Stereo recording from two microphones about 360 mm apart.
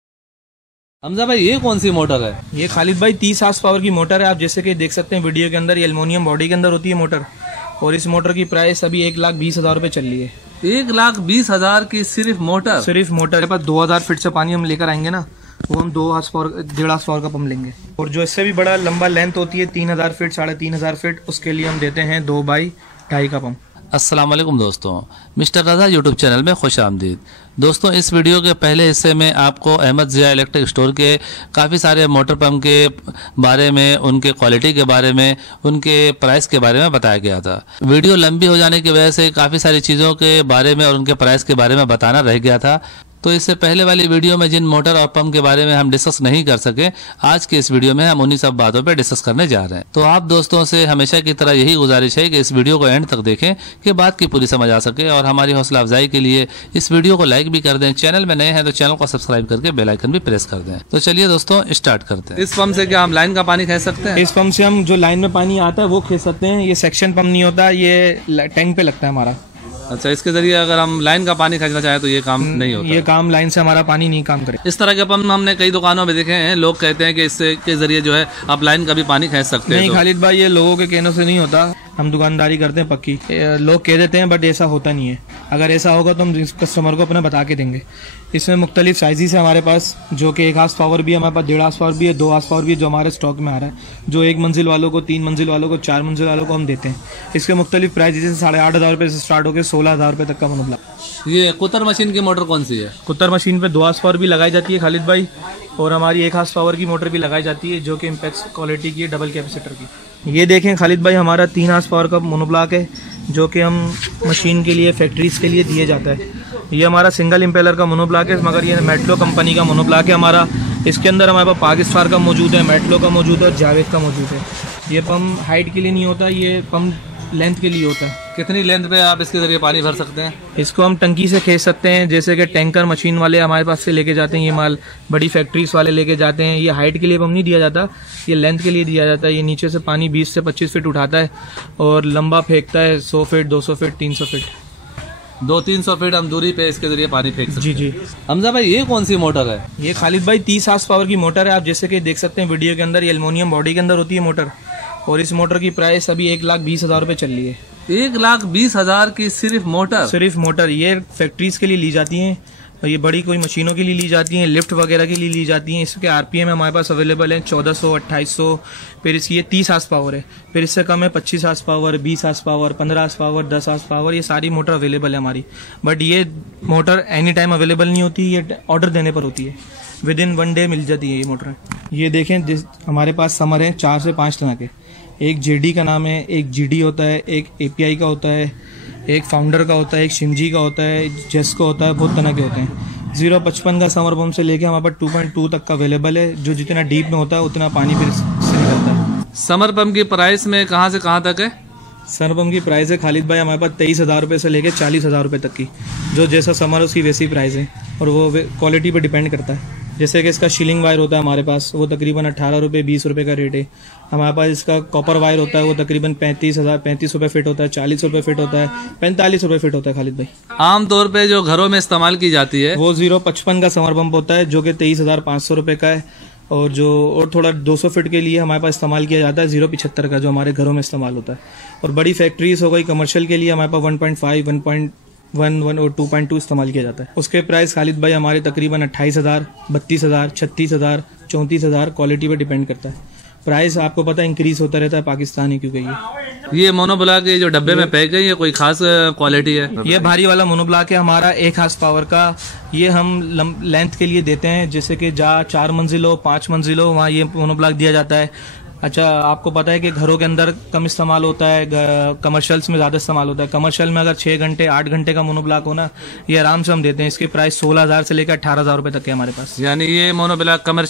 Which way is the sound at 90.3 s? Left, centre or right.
Centre.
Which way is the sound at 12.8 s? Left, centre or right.
Left.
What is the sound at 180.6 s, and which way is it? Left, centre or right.
A man's voice, left.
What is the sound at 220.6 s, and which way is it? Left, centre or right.
A man's voice, centre.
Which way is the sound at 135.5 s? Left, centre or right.
Centre.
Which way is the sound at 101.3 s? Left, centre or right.
Centre.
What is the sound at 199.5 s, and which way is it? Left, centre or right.
Speech, centre.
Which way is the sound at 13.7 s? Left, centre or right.
Centre.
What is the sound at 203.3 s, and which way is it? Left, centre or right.
Speech, centre.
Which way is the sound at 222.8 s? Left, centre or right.
Centre.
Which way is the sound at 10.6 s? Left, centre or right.
Centre.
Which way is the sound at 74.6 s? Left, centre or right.
Centre.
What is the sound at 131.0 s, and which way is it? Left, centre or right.
A man's voice, centre.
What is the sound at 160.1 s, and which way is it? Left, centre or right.
Speech, left.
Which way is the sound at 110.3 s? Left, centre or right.
Centre.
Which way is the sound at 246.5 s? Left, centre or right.
Centre.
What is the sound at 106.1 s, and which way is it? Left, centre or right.
Speech, centre.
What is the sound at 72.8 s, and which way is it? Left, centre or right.
A man's voice, left.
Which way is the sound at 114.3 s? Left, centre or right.
Centre.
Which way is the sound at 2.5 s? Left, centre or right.
Centre.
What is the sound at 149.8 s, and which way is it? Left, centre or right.
Speech, centre.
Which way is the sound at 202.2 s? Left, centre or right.
Centre.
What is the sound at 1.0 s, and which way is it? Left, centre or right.
Speech, centre.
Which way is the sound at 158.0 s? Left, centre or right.
Centre.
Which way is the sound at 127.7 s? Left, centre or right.
Centre.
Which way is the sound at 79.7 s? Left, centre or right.
Left.